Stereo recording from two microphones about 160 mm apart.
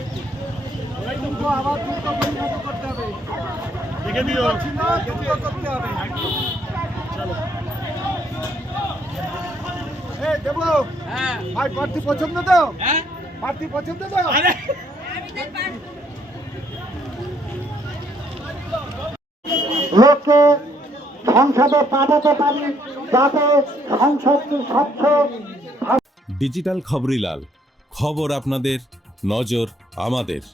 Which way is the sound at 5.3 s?
10° right (ahead or behind).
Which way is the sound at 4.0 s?
Centre (ahead or behind).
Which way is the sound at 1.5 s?
10° right (ahead or behind).